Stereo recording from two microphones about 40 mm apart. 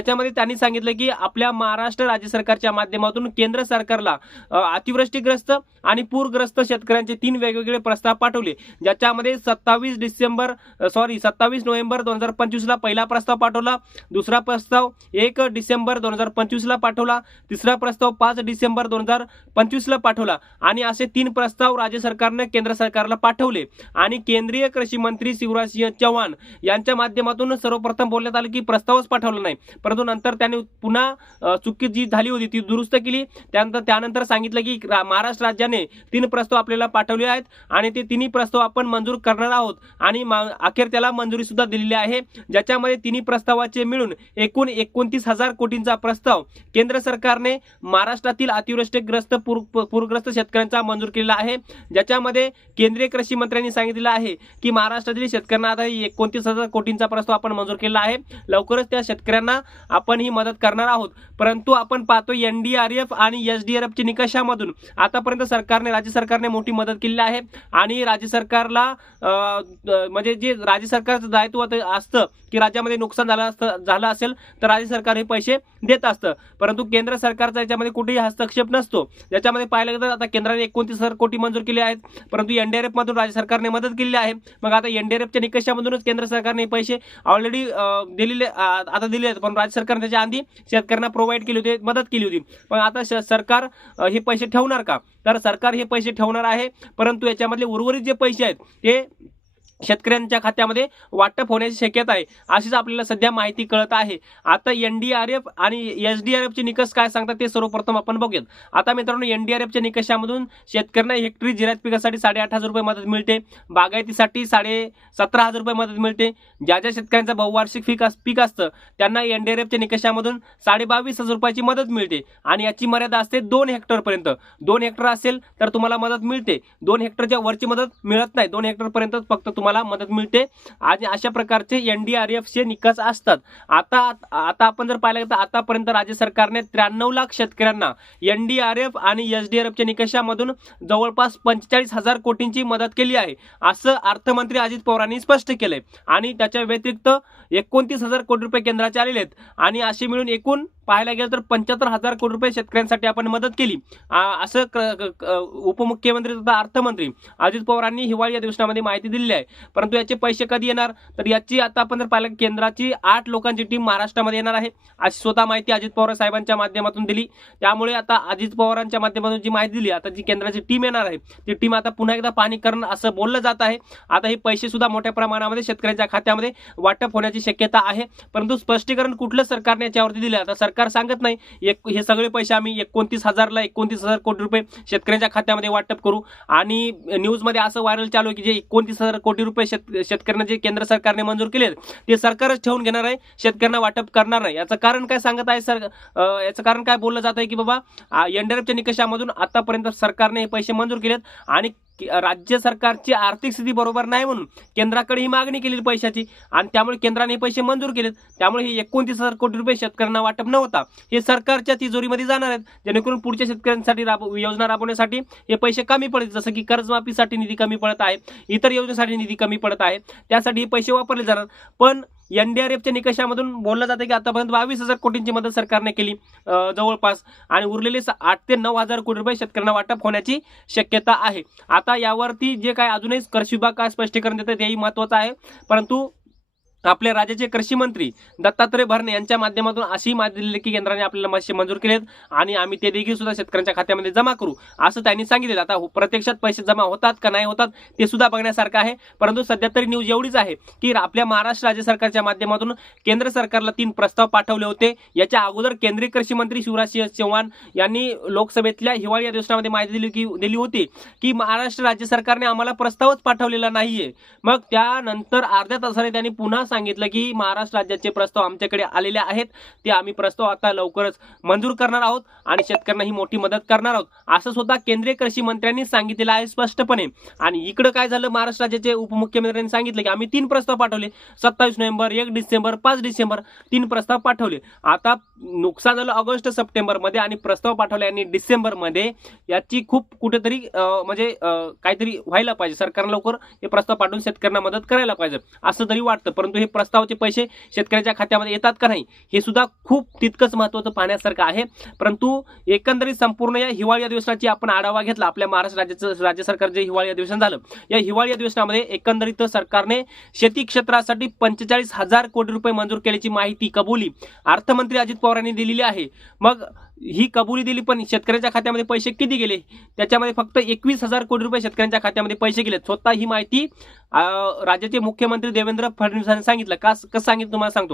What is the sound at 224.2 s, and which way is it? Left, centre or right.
A man's voice, left.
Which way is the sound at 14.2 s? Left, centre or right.
Left.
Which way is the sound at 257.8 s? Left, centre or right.
Left.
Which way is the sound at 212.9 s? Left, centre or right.
Left.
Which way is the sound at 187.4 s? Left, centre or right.
Left.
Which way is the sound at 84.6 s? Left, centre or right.
Left.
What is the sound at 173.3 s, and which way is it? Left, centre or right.
Speech, centre.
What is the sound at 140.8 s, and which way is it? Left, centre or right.
Speech, left.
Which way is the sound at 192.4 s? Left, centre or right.
Centre.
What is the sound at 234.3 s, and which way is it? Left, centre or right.
Speech, left.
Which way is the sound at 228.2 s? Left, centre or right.
Left.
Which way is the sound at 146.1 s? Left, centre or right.
Left.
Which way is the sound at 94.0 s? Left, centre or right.
Left.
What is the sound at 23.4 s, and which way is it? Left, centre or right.
Speech, left.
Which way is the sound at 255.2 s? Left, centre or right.
Left.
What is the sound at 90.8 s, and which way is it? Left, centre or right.
Speech, left.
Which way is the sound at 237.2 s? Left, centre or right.
Left.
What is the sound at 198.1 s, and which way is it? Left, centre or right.
Speech, centre.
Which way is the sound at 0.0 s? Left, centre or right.
Left.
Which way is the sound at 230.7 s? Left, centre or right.
Left.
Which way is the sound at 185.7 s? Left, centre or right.
Left.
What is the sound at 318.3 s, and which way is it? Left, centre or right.
Speech, centre.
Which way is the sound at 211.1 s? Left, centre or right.
Left.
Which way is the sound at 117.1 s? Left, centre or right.
Left.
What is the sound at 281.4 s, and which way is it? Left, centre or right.
Speech, left.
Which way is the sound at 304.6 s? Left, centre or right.
Left.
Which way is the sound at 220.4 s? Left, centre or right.
Left.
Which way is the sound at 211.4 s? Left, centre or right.
Centre.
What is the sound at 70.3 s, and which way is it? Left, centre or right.
Speech, left.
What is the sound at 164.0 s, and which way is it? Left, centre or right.
Speech, left.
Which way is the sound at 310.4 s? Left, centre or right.
Left.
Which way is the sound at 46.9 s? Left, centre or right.
Left.